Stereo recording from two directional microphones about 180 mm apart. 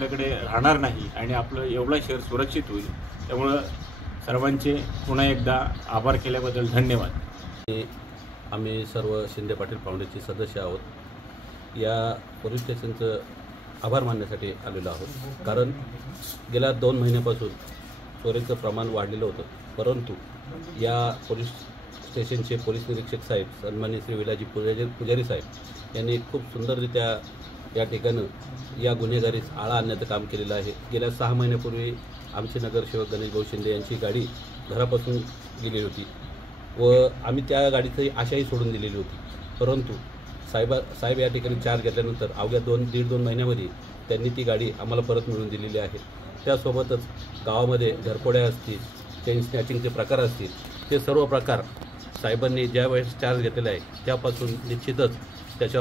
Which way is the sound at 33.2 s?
25° right (ahead or behind).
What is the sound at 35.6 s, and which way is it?
A man's voice, 25° right (ahead or behind).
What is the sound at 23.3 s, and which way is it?
A man's voice, 25° right (ahead or behind).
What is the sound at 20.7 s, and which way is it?
A man's voice, 25° right (ahead or behind).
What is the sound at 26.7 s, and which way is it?
A man's voice, 25° right (ahead or behind).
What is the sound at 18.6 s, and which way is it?
A man's voice, 25° right (ahead or behind).